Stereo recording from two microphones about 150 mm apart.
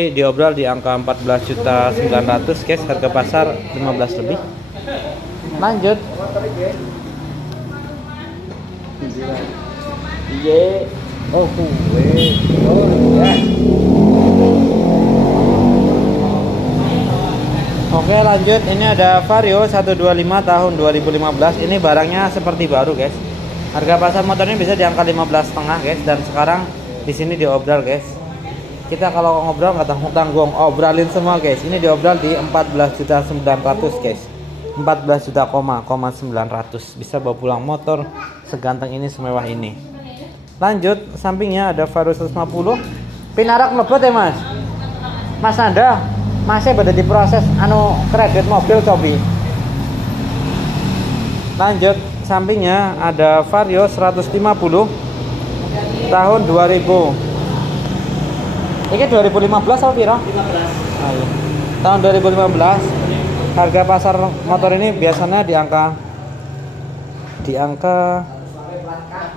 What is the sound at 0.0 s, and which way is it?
A man's voice, 20° right (ahead or behind).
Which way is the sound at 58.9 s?
30° right (ahead or behind).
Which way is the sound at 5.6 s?
25° right (ahead or behind).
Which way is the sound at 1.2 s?
5° right (ahead or behind).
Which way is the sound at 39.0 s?
40° right (ahead or behind).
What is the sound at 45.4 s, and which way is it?
Speech, 15° right (ahead or behind).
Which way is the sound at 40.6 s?
20° right (ahead or behind).